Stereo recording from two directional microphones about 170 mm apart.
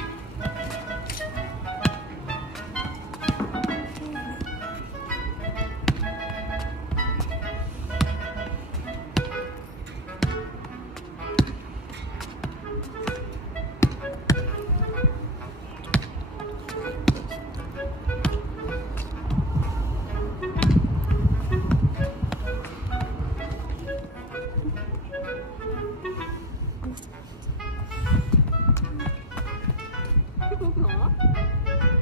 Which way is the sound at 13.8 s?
15° left (ahead or behind).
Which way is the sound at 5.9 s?
Centre (ahead or behind).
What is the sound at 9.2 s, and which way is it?
Music, centre (ahead or behind).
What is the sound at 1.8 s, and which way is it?
Music, 5° left (ahead or behind).